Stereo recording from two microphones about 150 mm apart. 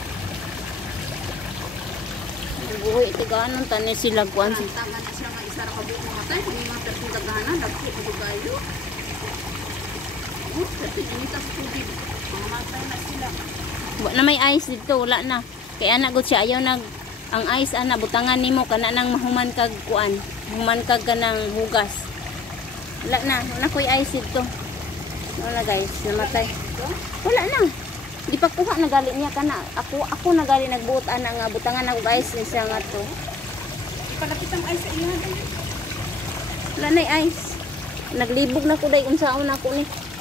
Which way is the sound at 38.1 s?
25° right (ahead or behind).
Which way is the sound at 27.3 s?
20° left (ahead or behind).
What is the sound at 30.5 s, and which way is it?
Speech, 15° left (ahead or behind).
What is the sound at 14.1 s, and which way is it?
A woman's voice, 35° left (ahead or behind).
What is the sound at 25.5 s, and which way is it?
Speech, 15° left (ahead or behind).